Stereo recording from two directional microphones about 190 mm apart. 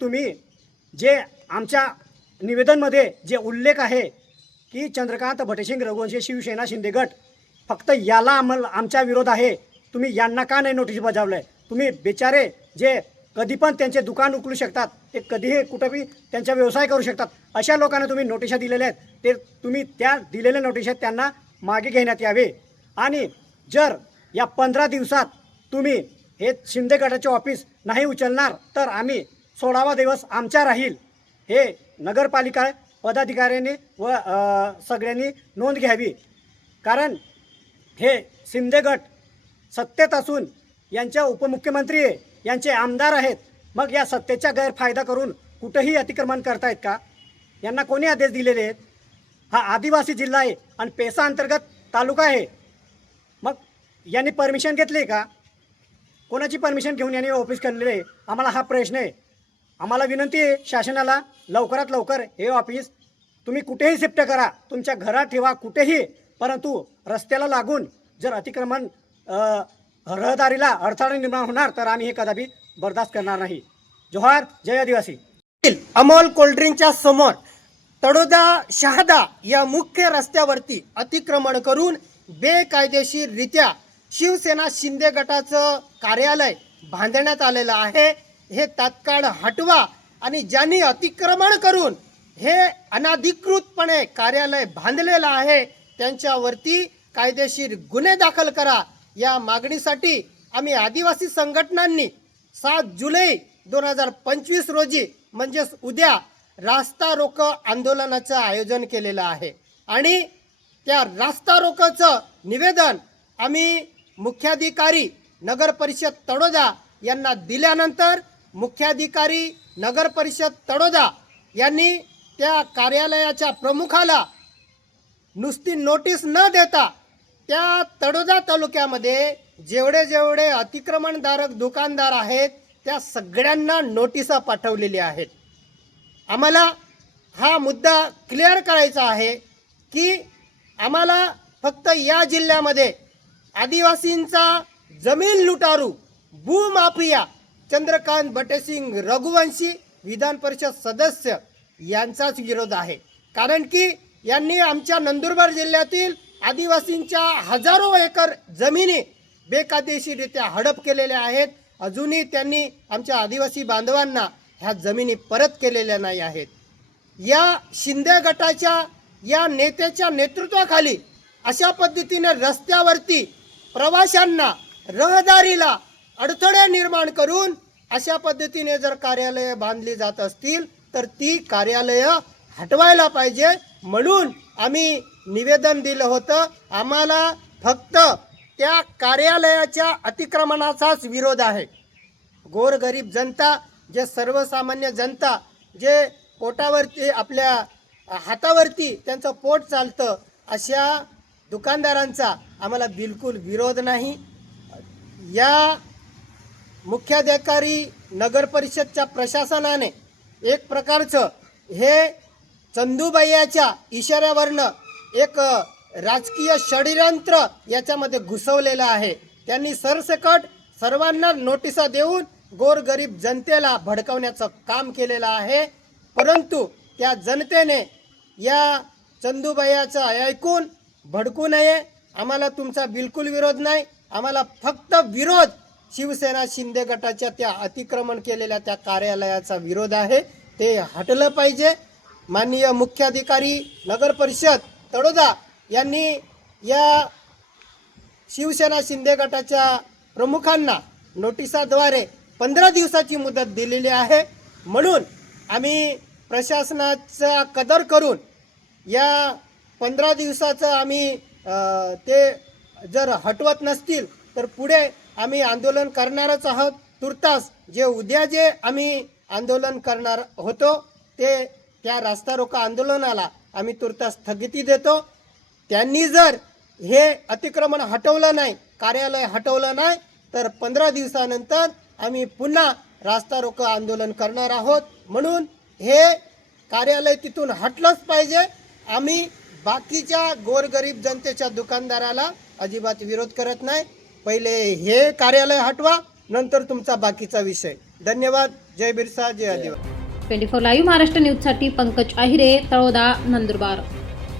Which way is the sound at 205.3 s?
15° right (ahead or behind).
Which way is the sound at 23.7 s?
Centre (ahead or behind).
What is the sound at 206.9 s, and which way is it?
A woman's voice, 15° right (ahead or behind).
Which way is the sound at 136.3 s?
15° right (ahead or behind).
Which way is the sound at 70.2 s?
Centre (ahead or behind).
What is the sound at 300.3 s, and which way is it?
A woman's voice, 5° left (ahead or behind).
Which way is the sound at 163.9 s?
20° right (ahead or behind).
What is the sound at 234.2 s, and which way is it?
A man's voice, 15° right (ahead or behind).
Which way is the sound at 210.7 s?
15° right (ahead or behind).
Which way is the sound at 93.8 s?
15° right (ahead or behind).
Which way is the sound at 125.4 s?
20° right (ahead or behind).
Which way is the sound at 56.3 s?
Centre (ahead or behind).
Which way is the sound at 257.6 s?
15° right (ahead or behind).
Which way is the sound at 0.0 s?
5° left (ahead or behind).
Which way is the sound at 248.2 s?
15° right (ahead or behind).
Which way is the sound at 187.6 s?
15° right (ahead or behind).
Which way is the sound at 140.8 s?
15° right (ahead or behind).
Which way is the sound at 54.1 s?
Centre (ahead or behind).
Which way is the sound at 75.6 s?
15° right (ahead or behind).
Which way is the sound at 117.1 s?
20° right (ahead or behind).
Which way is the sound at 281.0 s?
15° right (ahead or behind).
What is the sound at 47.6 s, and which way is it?
Speech, centre (ahead or behind).